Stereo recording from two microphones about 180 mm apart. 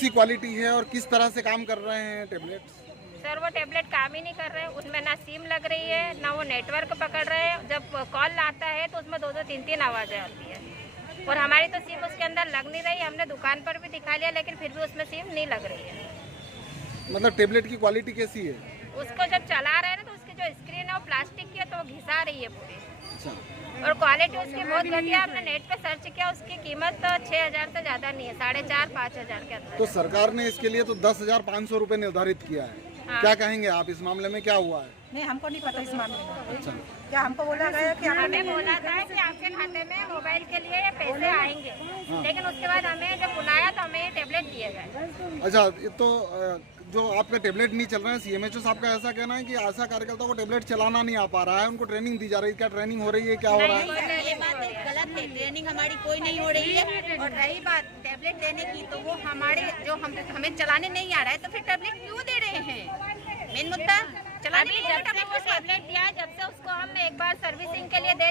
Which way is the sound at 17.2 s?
65° right (ahead or behind).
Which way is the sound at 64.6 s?
30° left (ahead or behind).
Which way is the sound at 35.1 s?
30° left (ahead or behind).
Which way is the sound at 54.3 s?
30° right (ahead or behind).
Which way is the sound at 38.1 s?
15° right (ahead or behind).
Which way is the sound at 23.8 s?
Centre (ahead or behind).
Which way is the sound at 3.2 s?
Centre (ahead or behind).